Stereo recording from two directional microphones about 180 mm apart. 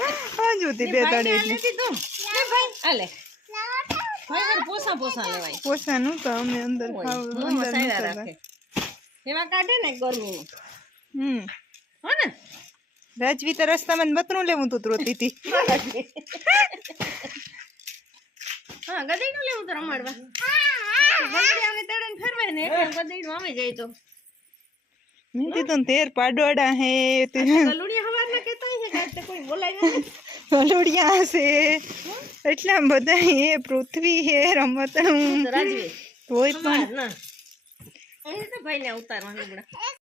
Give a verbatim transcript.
જોતી બે તડે એટલે લે ભાઈ આ લે ભાઈ વર પોસા પોસા લેવાય પોસા નું તો અમે અંદર ખાવ અંદર સાઈડા રાખે એવા કાઢે ને ગરમી હમ હો ને રાજવી તો રસ્તામાં બતરું લેવું તો રોતી હતી હા ગદીનું લેવું તો રમાડવા ગદી આને તડન ફરવે ને એટલે ગદીનું આમે જાય તો મીતી તો તેર પાડોડા હે તો ગલુડિયા હવાર ના કહેતા હે કે કોઈ બોલાય ને ગલુડિયા છે એટલા બધા હે પૃથ્વી હે રમતનું રાજવી કોઈ પણ ના અહીં તો ભાઈ ને ઉતારવાનું બડા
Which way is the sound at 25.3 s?
Centre (ahead or behind).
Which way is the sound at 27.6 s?
15° left (ahead or behind).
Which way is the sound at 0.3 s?
5° right (ahead or behind).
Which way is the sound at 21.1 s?
10° right (ahead or behind).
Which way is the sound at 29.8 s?
25° right (ahead or behind).